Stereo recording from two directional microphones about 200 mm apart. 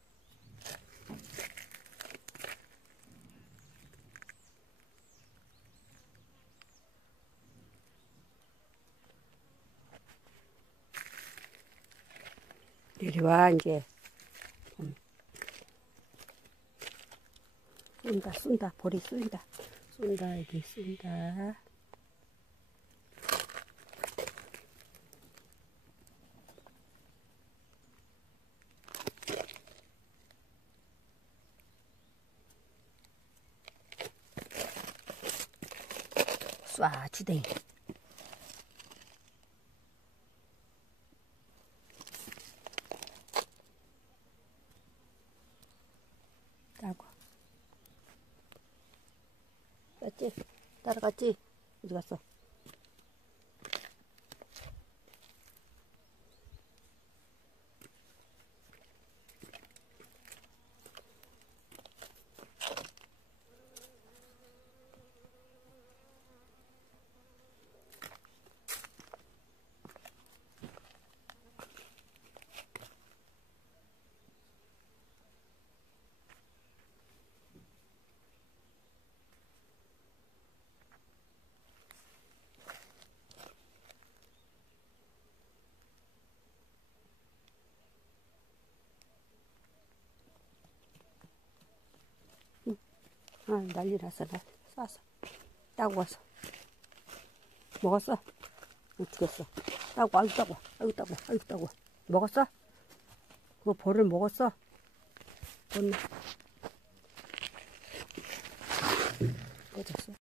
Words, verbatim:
이리 와, 이제. 음. 쏜다, 쏜다. 볼이 쏜다. 쏜다, 여기 쏜다. 쏴, 주댕이. 따고. 쐈지? 따라갔지? 어디 갔어? 아, 난리 났어. 나 쏴서. 따고 와서. 먹었어? 못 죽였어. 따고, 아유, 따고, 아유, 따고, 아유, 따고. 먹었어? 그거 벌을 먹었어? 뭔, 꺼졌어?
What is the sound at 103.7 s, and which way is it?
Speech, 5° left (ahead or behind).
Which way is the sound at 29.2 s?
45° right (ahead or behind).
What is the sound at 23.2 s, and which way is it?
Crumpling, 45° right (ahead or behind).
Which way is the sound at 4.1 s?
50° right (ahead or behind).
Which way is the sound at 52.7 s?
30° right (ahead or behind).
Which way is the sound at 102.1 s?
5° left (ahead or behind).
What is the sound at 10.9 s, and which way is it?
Crushing, 50° right (ahead or behind).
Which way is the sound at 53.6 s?
35° right (ahead or behind).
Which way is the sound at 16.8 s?
35° right (ahead or behind).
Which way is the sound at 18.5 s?
5° left (ahead or behind).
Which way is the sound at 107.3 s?
45° right (ahead or behind).